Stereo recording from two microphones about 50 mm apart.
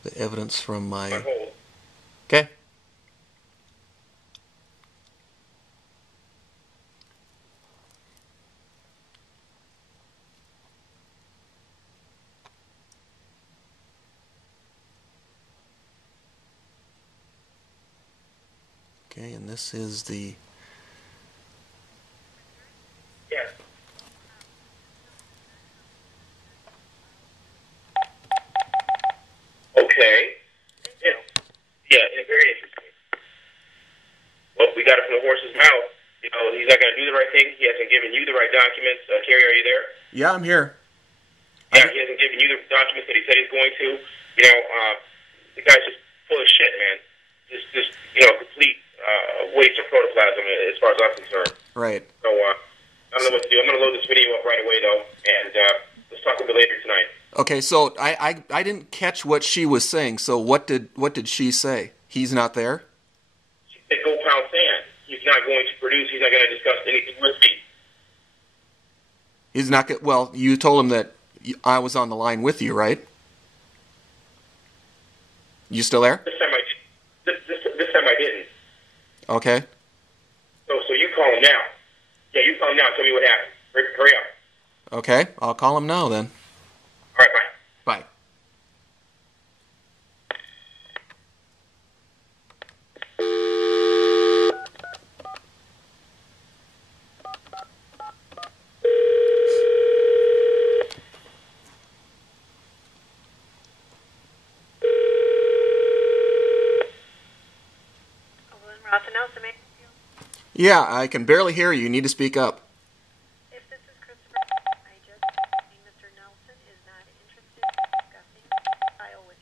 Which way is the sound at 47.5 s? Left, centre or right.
Centre.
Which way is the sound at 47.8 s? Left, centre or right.
Centre.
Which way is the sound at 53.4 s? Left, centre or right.
Left.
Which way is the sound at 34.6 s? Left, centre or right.
Centre.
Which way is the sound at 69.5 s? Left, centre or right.
Centre.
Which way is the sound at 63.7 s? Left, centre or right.
Left.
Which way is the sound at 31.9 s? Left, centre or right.
Centre.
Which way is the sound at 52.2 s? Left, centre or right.
Left.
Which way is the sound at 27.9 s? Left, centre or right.
Left.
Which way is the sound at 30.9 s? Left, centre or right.
Left.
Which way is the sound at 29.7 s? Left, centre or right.
Left.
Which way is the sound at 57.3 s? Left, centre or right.
Centre.